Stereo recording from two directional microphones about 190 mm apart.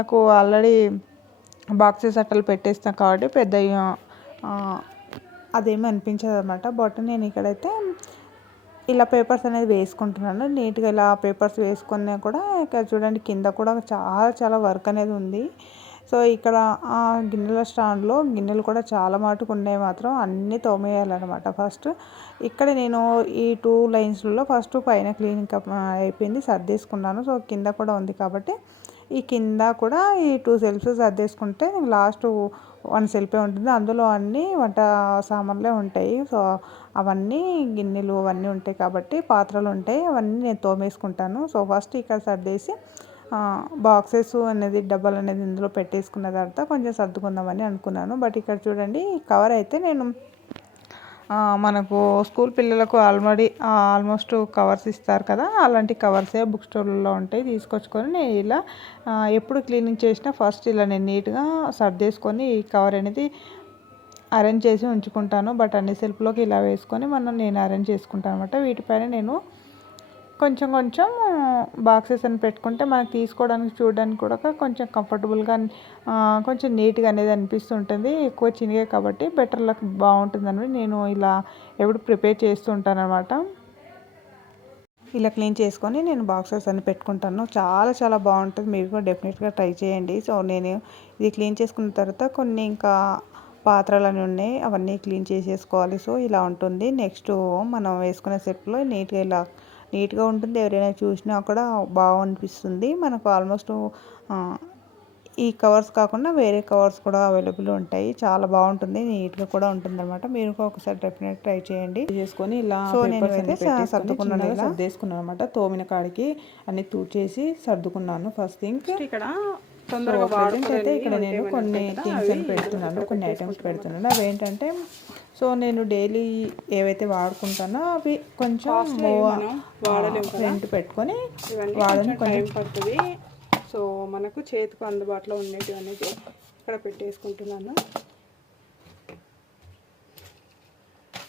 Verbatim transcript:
నాకు already boxes అట్టలు పెట్టేస్తాను కాబట్టి పెద్ద అదేమీ అనిపించదు అనమాట. బట్ నేను ఇక్కడైతే ఇలా పేపర్స్ అనేది వేసుకుంటున్నాను. నీట్గా ఇలా పేపర్స్ వేసుకున్నా కూడా ఇక్కడ చూడండి కింద కూడా చాలా చాలా వర్క్ అనేది ఉంది. సో ఇక్కడ ఆ గిన్నెల స్టాండ్లో గిన్నెలు కూడా చాలా మటుకు ఉన్నాయి, మాత్రం అన్నీ తోమేయాలన్నమాట ఫస్ట్. ఇక్కడ నేను ఈ టూ లైన్స్లలో ఫస్ట్ పైన క్లీనింగ్ అయిపోయింది, సర్దేసుకున్నాను. సో కింద కూడా ఉంది కాబట్టి ఈ కింద కూడా ఈ టూ సెల్ఫ్స్ సర్దేసుకుంటే లాస్ట్ వన్ సెల్ఫే ఉంటుంది, అందులో అన్నీ వంట సామాన్లే ఉంటాయి. సో అవన్నీ గిన్నెలు అవన్నీ ఉంటాయి కాబట్టి పాత్రలు ఉంటాయి, అవన్నీ నేను తోమేసుకుంటాను. సో ఫస్ట్ ఇక్కడ సర్దేసి బాక్సెస్ అనేది డబ్బాలు అనేది ఇందులో పెట్టేసుకున్న తర్వాత కొంచెం సర్దుకుందామని అనుకున్నాను. బట్ ఇక్కడ చూడండి కవర్ అయితే నేను మనకు స్కూల్ పిల్లలకు ఆల్రెడీ ఆల్మోస్ట్ కవర్స్ ఇస్తారు కదా, అలాంటి కవర్సే బుక్ స్టోర్లో ఉంటాయి, తీసుకొచ్చుకొని నేను ఇలా ఎప్పుడు క్లీనింగ్ చేసినా ఫస్ట్ ఇలా నేను నీట్గా సర్దేసుకొని ఈ కవర్ అనేది అరేంజ్ చేసి ఉంచుకుంటాను. బట్ అన్ని సెల్ఫ్లోకి ఇలా వేసుకొని మనం నేను అరేంజ్ చేసుకుంటాను అనమాట. వీటిపైన నేను కొంచెం కొంచెం బాక్సెస్ అని పెట్టుకుంటే మనకు తీసుకోవడానికి చూడడానికి కూడా కొంచెం కంఫర్టబుల్గా కొంచెం నీట్గా అనేది అనిపిస్తుంటుంది. ఎక్కువ చినిగే కాబట్టి బెటర్ లక్ బాగుంటుందని నేను ఇలా ఎప్పుడు ప్రిపేర్ చేస్తూ ఉంటాను అనమాట. ఇలా క్లీన్ చేసుకొని నేను బాక్సెస్ అన్ని పెట్టుకుంటాను. చాలా చాలా బాగుంటుంది, మీరు కూడా డెఫినెట్గా ట్రై చేయండి. సో నేను ఇది క్లీన్ చేసుకున్న తర్వాత కొన్ని ఇంకా పాత్రలు అని ఉన్నాయి, అవన్నీ క్లీన్ చేసేసుకోవాలి. సో ఇలా ఉంటుంది. నెక్స్ట్ మనం వేసుకునే సెట్లో నీట్గా ఇలా నీట్గా ఉంటుంది, ఎవరైనా చూసినా కూడా బాగా అనిపిస్తుంది. మనకు ఆల్మోస్ట్ ఈ కవర్స్ కాకుండా వేరే కవర్స్ కూడా అవైలబుల్ ఉంటాయి, చాలా బాగుంటుంది, నీట్గా కూడా ఉంటుంది అనమాట. మీరు ఒకసారి డెఫినెట్ ట్రై చేయండి చేసుకొని ఇలా. సో నేనైతే సర్దుకున్నాను, ఇలా సర్దేసుకున్నాను అనమాట. తోమిన కాడికి అన్ని తూడ్చేసి సర్దుకున్నాను ఫస్ట్ థింగ్. ఇక్కడ తొందరగా అయితే ఇక్కడ నేను కొన్ని థింగ్స్ అని పెడుతున్నాను, కొన్ని ఐటమ్స్ పెడుతున్నాను. అవి ఏంటంటే సో నేను డైలీ ఏవైతే వాడుకుంటానో అవి కొంచెం రెంట్ పెట్టుకొని వాడని కొంచెం పడుతుంది. సో మనకు చేతికి అందుబాటులో ఉండేవి అనేది ఇక్కడ పెట్టేసుకుంటున్నాను.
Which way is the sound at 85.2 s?
35° left (ahead or behind).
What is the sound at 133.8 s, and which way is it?
Speech, 30° left (ahead or behind).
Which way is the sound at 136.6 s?
30° left (ahead or behind).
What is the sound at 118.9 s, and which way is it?
Speech, 10° left (ahead or behind).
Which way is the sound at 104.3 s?
20° left (ahead or behind).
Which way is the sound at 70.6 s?
25° left (ahead or behind).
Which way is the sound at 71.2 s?
15° left (ahead or behind).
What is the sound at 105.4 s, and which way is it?
Speech, 35° left (ahead or behind).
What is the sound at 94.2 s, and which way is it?
Speech, 35° left (ahead or behind).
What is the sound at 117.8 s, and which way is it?
Speech, 20° left (ahead or behind).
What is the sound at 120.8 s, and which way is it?
A woman's voice, 25° left (ahead or behind).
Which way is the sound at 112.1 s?
30° left (ahead or behind).